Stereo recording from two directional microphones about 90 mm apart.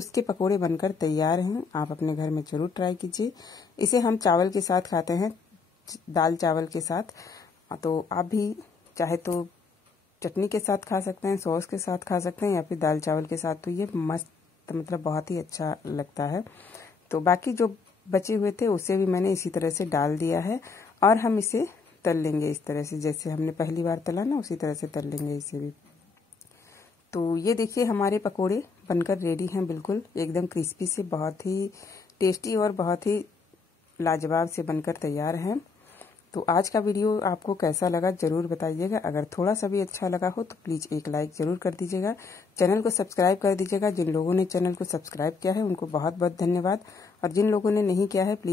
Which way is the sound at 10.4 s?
35° left (ahead or behind).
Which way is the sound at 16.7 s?
30° left (ahead or behind).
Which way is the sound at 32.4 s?
40° left (ahead or behind).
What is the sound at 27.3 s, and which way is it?
A woman's voice, 35° left (ahead or behind).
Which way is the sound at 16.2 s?
40° left (ahead or behind).